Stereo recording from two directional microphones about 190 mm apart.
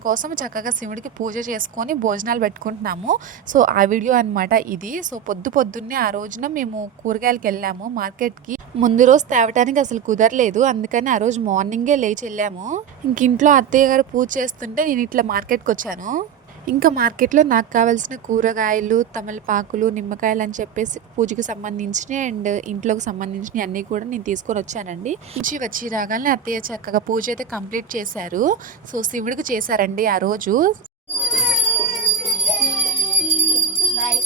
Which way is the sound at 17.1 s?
45° right (ahead or behind).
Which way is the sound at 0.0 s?
45° right (ahead or behind).